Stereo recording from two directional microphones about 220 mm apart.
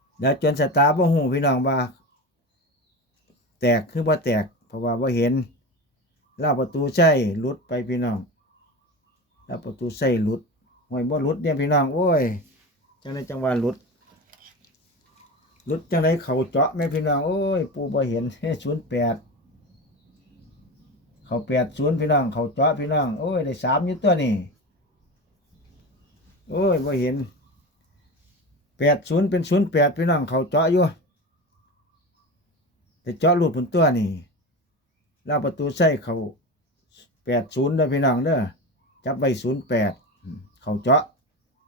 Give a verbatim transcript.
แล้วจนสตาร์บ่ฮู้พี่น้องว่าแตกคือบ่แตกเพราะว่าบ่เห็นลาวประตูใช้หลุดไปพี่น้องลาวประตูใช้หลุดห้วยบ่หลุดเนี่ยพี่น้องโอ้ยจังได๋จังว่าหลุดหลุดจังได๋เข้าเจาะแม่พี่น้องโอ้ยปู่บ่เห็นศูนย์แปดเข้าแปดศูนย์พี่น้องเข้าเจาะพี่น้องโอ้ยได้สามอยู่ตัวนี่โอ้ยบ่เห็นแปดศูนย์เป็นศูนย์แปดพี่น้องเข้าเจาะอยู่แต่เจาะรูดผลตัวนี่ลาวประตูใส่เข้าแปดศูนย์เด้อพี่น้องเด้อจับไว้ศูนย์แปดเข้าเจาะ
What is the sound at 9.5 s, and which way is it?
Speech, 50° left (ahead or behind).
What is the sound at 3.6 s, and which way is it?
Speech, 45° left (ahead or behind).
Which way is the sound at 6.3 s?
50° left (ahead or behind).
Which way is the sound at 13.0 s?
20° left (ahead or behind).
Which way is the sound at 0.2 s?
50° left (ahead or behind).